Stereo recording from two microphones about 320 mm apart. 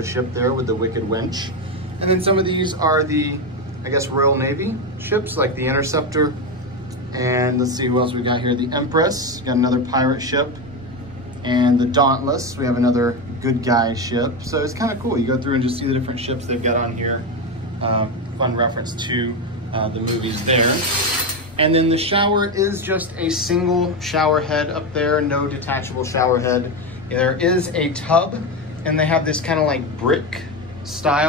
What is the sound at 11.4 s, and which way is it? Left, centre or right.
Speech, centre.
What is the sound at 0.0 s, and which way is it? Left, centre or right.
Speech, centre.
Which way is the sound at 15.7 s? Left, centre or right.
Centre.